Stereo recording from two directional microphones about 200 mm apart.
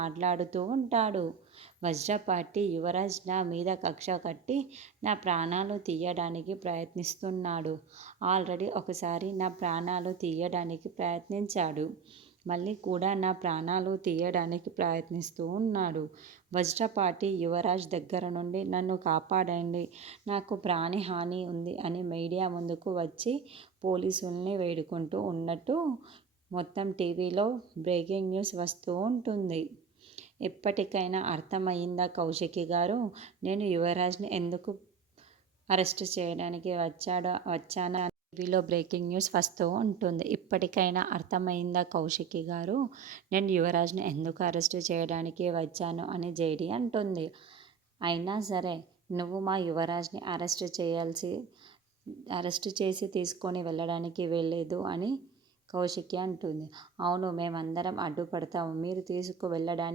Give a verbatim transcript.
మాట్లాడుతూ ఉంటాడు. వజ్రపాటి యువరాజ్ నా మీద కక్ష కట్టి నా ప్రాణాలు తీయడానికి ప్రయత్నిస్తున్నాడు. ఆల్రెడీ ఒకసారి నా ప్రాణాలు తీయడానికి ప్రయత్నించాడు. మళ్ళీ కూడా నా ప్రాణాలు తీయడానికి ప్రయత్నిస్తూ ఉన్నాడు. వజ్రపాటి యువరాజ్ దగ్గర నుండి నన్ను కాపాడండి, నాకు ప్రాణహాని ఉంది అని మీడియా ముందుకు వచ్చి పోలీసుల్ని వేడుకుంటూ ఉన్నట్టు మొత్తం టీవీలో బ్రేకింగ్ న్యూస్ వస్తూ ఉంటుంది. ఎప్పటికైనా అర్థమైందా కౌశికి గారు, నేను యువరాజ్ని ఎందుకు అరెస్ట్ చేయడానికి వచ్చాడో వచ్చానా టీవీలో బ్రేకింగ్ న్యూస్ వస్తూ ఉంటుంది. ఇప్పటికైనా అర్థమైందా కౌశికి గారు, నేను యువరాజ్ని ఎందుకు అరెస్ట్ చేయడానికి వచ్చాను అని జేడీ అంటుంది. అయినా సరే నువ్వు మా యువరాజ్ని అరెస్ట్ చేయాల్సి అరెస్ట్ చేసి తీసుకొని వెళ్ళడానికి వెళ్ళలేదు అని కౌశికి అంటుంది. అవును, మేమందరం అడ్డుపడతాము, మీరు తీసుకు వెళ్ళడానికి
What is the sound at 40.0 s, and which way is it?
A woman's voice, 40° right (ahead or behind).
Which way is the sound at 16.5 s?
35° right (ahead or behind).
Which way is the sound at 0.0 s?
35° right (ahead or behind).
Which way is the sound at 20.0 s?
30° right (ahead or behind).